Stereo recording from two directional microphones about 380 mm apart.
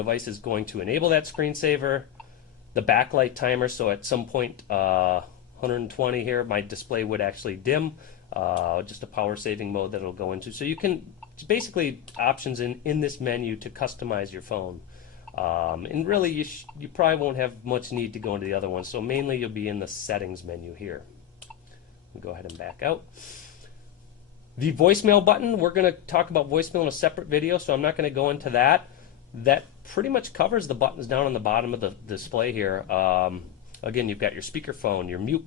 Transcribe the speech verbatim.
device is going to enable that screensaver. The backlight timer, so at some point uh, one hundred twenty here, my display would actually dim, uh, just a power saving mode that it'll go into. So you can, basically options in, in this menu to customize your phone. Um, and really you, sh you probably won't have much need to go into the other ones, so mainly you'll be in the settings menu here. We'll go ahead and back out. The voicemail button, we're going to talk about voicemail in a separate video, so I'm not going to go into that. That pretty much covers the buttons down on the bottom of the display here. Um, again, you've got your speakerphone, your mute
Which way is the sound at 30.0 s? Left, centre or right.
Left.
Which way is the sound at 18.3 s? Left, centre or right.
Left.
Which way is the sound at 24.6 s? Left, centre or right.
Left.